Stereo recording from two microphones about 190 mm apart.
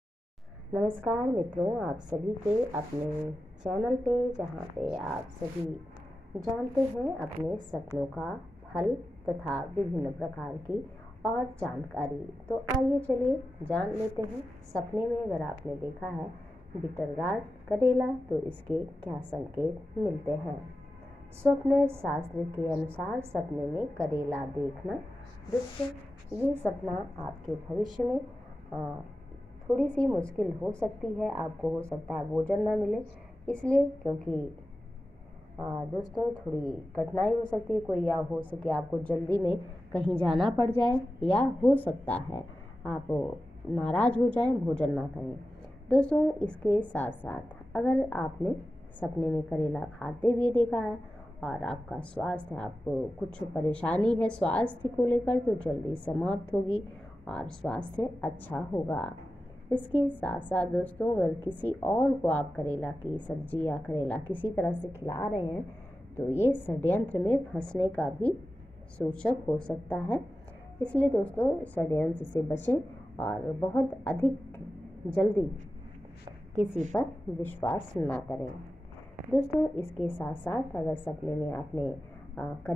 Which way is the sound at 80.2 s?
5° left (ahead or behind).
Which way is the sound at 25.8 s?
25° left (ahead or behind).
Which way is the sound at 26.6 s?
10° left (ahead or behind).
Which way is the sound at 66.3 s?
10° left (ahead or behind).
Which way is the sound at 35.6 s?
15° right (ahead or behind).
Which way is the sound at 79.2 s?
35° right (ahead or behind).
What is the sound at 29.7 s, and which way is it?
Speech, 5° left (ahead or behind).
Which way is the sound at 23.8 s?
15° right (ahead or behind).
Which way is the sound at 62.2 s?
10° left (ahead or behind).